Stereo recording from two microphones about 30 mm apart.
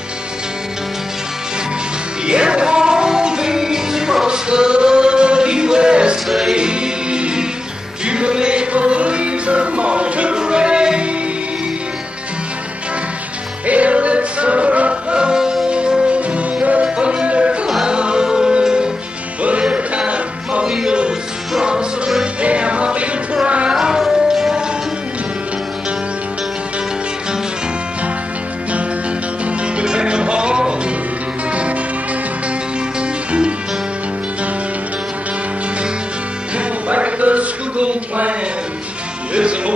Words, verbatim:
Yeah, home beats across the U S A. To the maple leaves of Monterey. Hell, it's a rough road, a thunder cloud. But every time my wheels cross the bridge, damn, I feel proud. Damn hard. Back at the Schuylkill plant, listen.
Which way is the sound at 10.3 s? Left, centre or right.
Right.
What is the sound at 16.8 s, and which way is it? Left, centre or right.
Music, right.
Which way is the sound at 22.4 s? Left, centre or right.
Right.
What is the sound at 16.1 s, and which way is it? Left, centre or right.
Music, right.